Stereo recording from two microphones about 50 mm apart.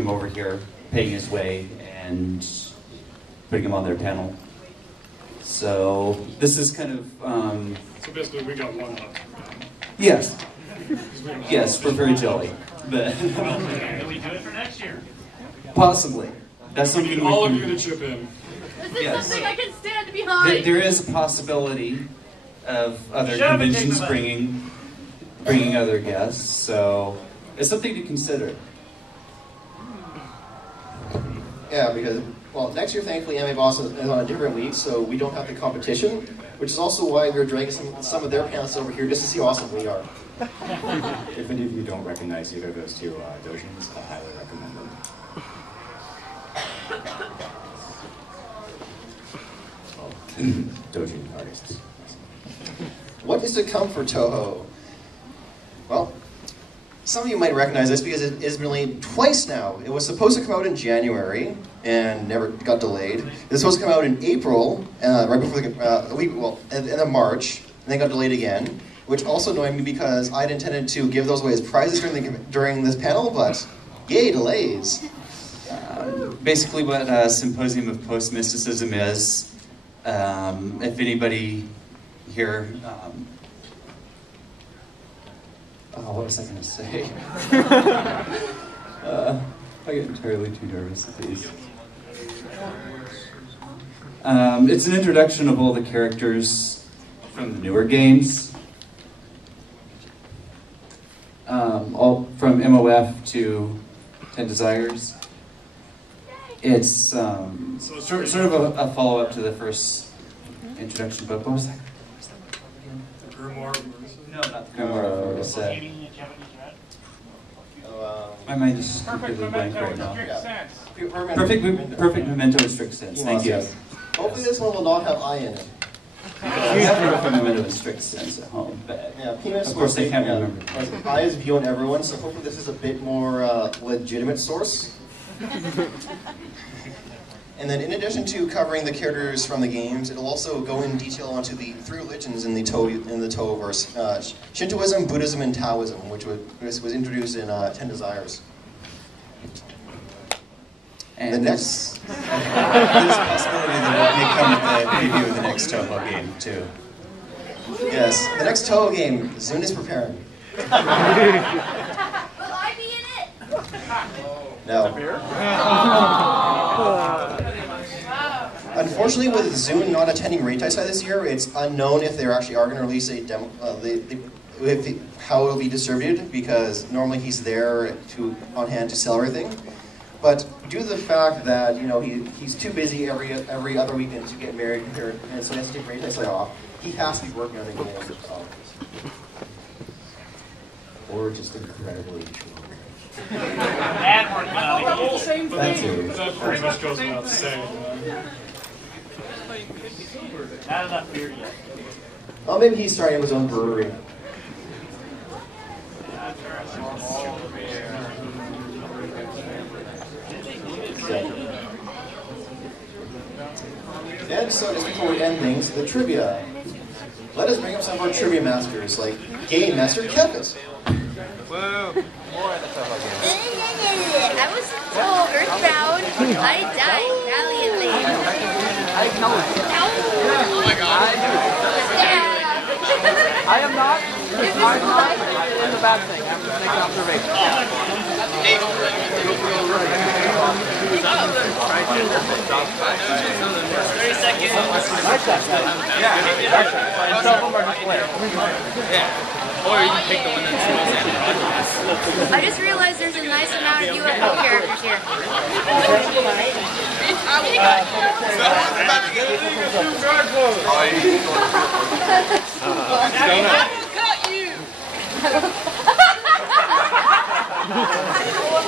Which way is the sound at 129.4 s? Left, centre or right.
Left.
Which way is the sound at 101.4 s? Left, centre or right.
Left.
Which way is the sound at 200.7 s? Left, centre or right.
Centre.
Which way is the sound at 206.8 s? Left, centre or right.
Left.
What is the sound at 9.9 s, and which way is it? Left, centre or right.
A man's voice, left.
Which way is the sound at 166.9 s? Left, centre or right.
Centre.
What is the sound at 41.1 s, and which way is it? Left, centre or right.
Speech, centre.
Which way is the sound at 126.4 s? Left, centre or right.
Right.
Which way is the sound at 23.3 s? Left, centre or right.
Centre.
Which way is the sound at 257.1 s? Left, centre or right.
Centre.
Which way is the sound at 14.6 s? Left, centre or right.
Centre.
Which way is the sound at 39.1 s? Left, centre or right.
Left.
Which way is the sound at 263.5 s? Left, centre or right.
Centre.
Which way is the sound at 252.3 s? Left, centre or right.
Right.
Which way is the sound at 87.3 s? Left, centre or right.
Left.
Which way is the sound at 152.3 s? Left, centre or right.
Left.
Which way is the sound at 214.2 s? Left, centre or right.
Left.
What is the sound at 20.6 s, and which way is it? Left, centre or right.
A man's voice, left.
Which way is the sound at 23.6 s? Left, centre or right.
Left.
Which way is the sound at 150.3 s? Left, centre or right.
Left.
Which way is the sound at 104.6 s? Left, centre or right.
Left.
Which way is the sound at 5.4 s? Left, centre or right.
Left.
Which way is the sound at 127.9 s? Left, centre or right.
Left.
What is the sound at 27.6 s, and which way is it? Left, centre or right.
A man's voice, left.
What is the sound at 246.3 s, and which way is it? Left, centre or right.
Speech, right.